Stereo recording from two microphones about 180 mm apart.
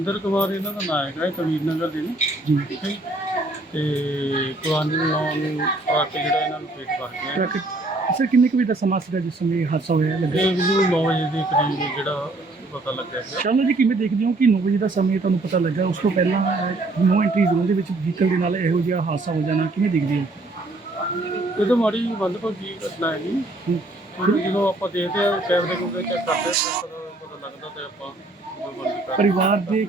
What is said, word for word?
ਇੰਦਰ ਕੁਮਾਰ ਇਹਨਾਂ ਦਾ ਨਾਇਕ ਹੈ, ਕਬੀਰ ਨਗਰ ਦੇ ਨੇ ਜੀ, ਠੀਕ ਹੈ। ਤੇ ਕੁਰਾਨੀ ਲਾਉਣ ਆ ਕੇ ਜਿਹੜਾ ਇਹਨਾਂ ਨੂੰ ਪੇਟ ਭਰ ਗਿਆ। ਸਰ ਕਿੰਨੇ ਕੁ ਵਜੇ ਦਾ ਸਮਾਂ ਸੀਗਾ ਜਿਸ ਸਮੇਂ ਹਾਦਸਾ ਹੋਇਆ? ਲੱਗੇ ਨੌ ਵਜੇ ਦੇ ਕਰੀਬ ਜਿਹੜਾ ਪਤਾ ਲੱਗਿਆ। ਸ਼ਾਮਲ ਜੀ ਕਿਵੇਂ ਦੇਖਦੇ ਹੋ ਕਿ ਨੌ ਵਜੇ ਦਾ ਸਮੇਂ ਤੁਹਾਨੂੰ ਪਤਾ ਲੱਗਾ, ਉਸ ਤੋਂ ਪਹਿਲਾਂ ਨੋ ਐਂਟਰੀ ਜ਼ੋਨ ਦੇ ਵਿੱਚ ਵਹੀਕਲ ਦੇ ਨਾਲ ਇਹੋ ਜਿਹਾ ਹਾਦਸਾ ਹੋ ਜਾਣਾ, ਕਿਵੇਂ ਦੇਖਦੇ ਹੋ? ਇਹ ਤਾਂ ਮਾੜੀ ਮੰਦਭਾਗੀ ਘਟਨਾ ਹੈ ਜੀ। ਜਦੋਂ ਆਪਾਂ ਦੇਖਦੇ ਹਾਂ ਕੈਮਰੇ ਕੁਮਰੇ ਚੈੱਕ ਕਰਦੇ ਪਤਾ ਲੱਗਦਾ ਤੇ ਆਪਾਂ ਪਰਿਵਾਰ ਦੇ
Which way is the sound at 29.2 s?
40° right (ahead or behind).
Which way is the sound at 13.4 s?
50° right (ahead or behind).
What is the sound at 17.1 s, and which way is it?
Speech, 45° right (ahead or behind).